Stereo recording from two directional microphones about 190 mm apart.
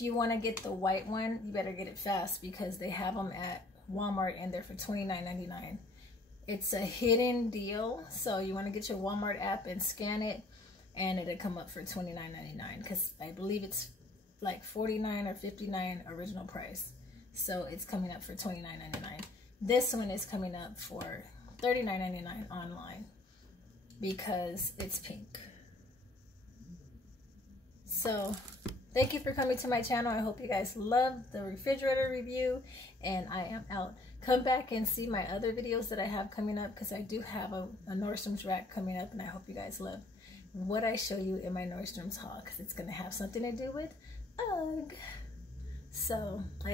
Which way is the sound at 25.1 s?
30° left (ahead or behind).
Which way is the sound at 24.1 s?
20° left (ahead or behind).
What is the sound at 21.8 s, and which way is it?
Speech, 20° left (ahead or behind).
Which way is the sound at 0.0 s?
15° left (ahead or behind).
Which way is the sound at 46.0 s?
20° left (ahead or behind).